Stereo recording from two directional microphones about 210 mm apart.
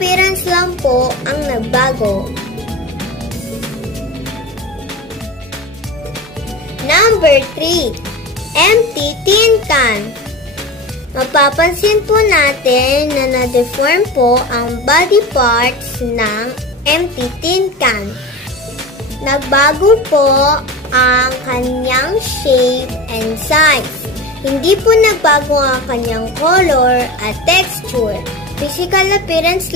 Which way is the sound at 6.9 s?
50° left (ahead or behind).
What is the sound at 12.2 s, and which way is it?
Speech, 45° left (ahead or behind).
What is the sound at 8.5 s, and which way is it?
Speech, 50° left (ahead or behind).